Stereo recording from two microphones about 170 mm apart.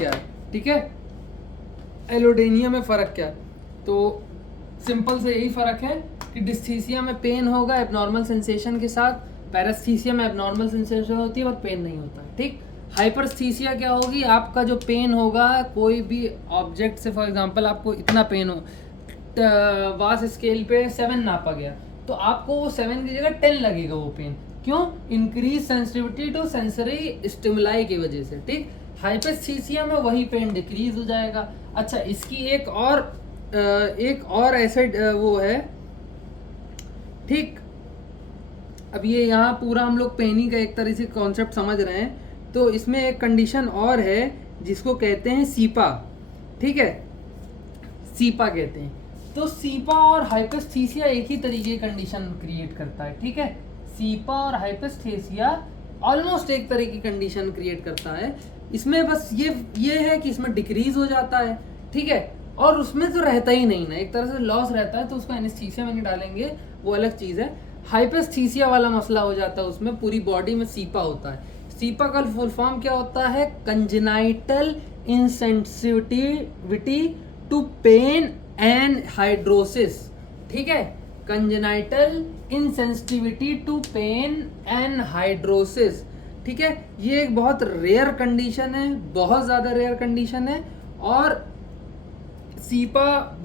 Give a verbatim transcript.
क्या है, ठीक है। एलोडेनिया में फ़र्क क्या है, तो सिंपल से यही फ़र्क है कि डिस्थीसिया में पेन होगा एबनॉर्मल सेंसेशन के साथ, पैरास्थीसिया में एबनॉर्मल सेंसेशन होती है और पेन नहीं होता है, ठीक। हाइपरस्थीसिया क्या होगी, आपका जो पेन होगा कोई भी ऑब्जेक्ट से, फॉर एग्जांपल आपको इतना पेन हो, वास स्केल पे सेवन नापा गया तो आपको वो सेवन की जगह टेन लगेगा वो पेन, क्यों, increase sensitivity to sensory stimuli की वजह से, ठीक। हाइपरस्थीसिया में वही पेन डिक्रीज हो जाएगा। अच्छा, इसकी एक और एक और ऐसे वो है, ठीक। अब ये यहाँ पूरा हम लोग पेनी का एक तरह से कॉन्सेप्ट समझ रहे हैं, तो इसमें एक कंडीशन और है जिसको कहते हैं सीपा, ठीक है, सीपा कहते हैं। तो सीपा और हाइपरस्थीसिया एक ही तरीके की कंडीशन क्रिएट करता है, ठीक है। सीपा और हाइपरस्थीसिया ऑलमोस्ट एक तरह की कंडीशन क्रिएट करता है। इसमें बस ये ये है कि इसमें डिक्रीज हो जाता है, ठीक है, और उसमें तो रहता ही नहीं ना, एक तरह से लॉस रहता है, तो उसको एनेस्थीसिया में नहीं डालेंगे, वो अलग चीज़ है। हाइपरस्थीसिया वाला मसला हो जाता है, उसमें पूरी बॉडी में सीपा होता है। सीपा का फुल फॉर्म क्या होता है, congenital insensitivity to pen and hidrosis, ठीक है, congenital insensitivity to pen and hidrosis, ठीक है। ये एक बहुत रेयर कंडीशन है, बहुत ज़्यादा रेयर कंडीशन है, और सीपा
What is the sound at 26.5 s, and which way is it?
A woman's voice, 60° left (ahead or behind).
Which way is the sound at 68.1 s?
50° left (ahead or behind).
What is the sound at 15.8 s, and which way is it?
Speech, 70° left (ahead or behind).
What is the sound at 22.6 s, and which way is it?
Speech, 50° left (ahead or behind).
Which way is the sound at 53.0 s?
10° left (ahead or behind).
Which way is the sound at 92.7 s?
50° left (ahead or behind).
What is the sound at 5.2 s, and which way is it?
Speech, 45° left (ahead or behind).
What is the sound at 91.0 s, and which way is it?
A woman's voice, 65° left (ahead or behind).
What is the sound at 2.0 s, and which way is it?
Speech, 50° left (ahead or behind).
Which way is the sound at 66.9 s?
60° left (ahead or behind).